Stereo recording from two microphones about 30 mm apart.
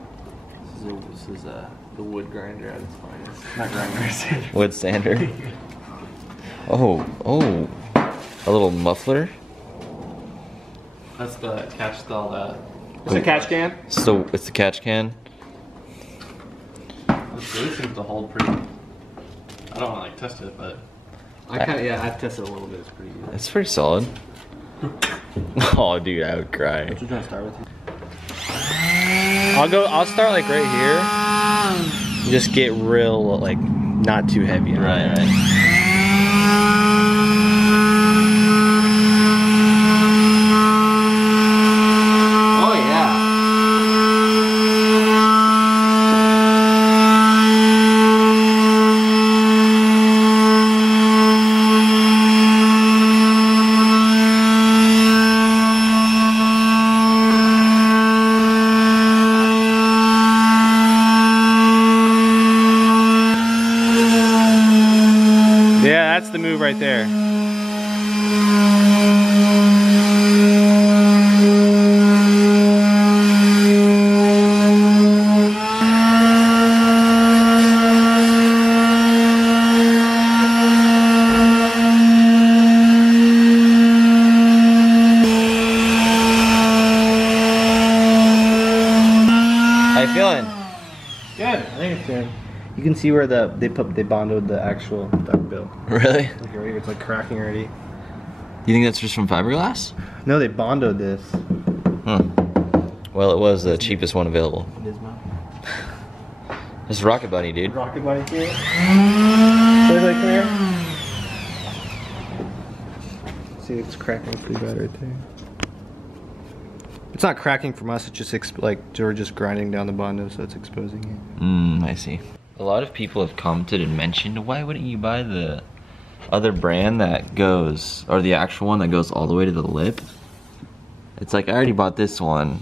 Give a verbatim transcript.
This is, a, this is a, the wood grinder at its finest. Not grinder, sander. Wood sander. Oh, oh. A little muffler? That's the catch to all that. It's a catch can? So it's the catch can? This really seems to hold pretty. I don't want to like test it, but I kind of yeah. I've tested a little bit. It's pretty good. It's pretty solid. Oh, dude, I would cry. What you trying to start with? I'll go. I'll start like right here. Just get real like not too heavy. Right, right. right. Yeah, that's the move right there. How you feeling? Good. I think it's good. You can see where the they put they bonded the actual duck bill. Really? Like right here, it's like cracking already. You think that's just from fiberglass? No, they bonded this. Huh. Well, it was the cheapest one available. It is mine. It's Rocket Bunny, dude. Rocket Bunny here. So like there. See, it's cracking pretty bad right there. It's not cracking from us. It's just exp like we're just grinding down the Bondo, so it's exposing it. Mm, I see. A lot of people have commented and mentioned, why wouldn't you buy the other brand that goes, or the actual one that goes all the way to the lip? It's like, I already bought this one.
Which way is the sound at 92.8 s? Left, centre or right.
Centre.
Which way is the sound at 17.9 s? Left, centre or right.
Left.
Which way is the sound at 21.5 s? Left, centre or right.
Centre.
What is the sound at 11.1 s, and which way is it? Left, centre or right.
Speech, centre.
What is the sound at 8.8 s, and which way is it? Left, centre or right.
Speech, centre.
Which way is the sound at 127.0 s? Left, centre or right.
Centre.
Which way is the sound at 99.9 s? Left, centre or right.
Centre.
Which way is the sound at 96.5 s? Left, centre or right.
Centre.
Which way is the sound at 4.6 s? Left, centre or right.
Left.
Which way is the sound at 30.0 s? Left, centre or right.
Centre.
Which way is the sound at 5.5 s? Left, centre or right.
Left.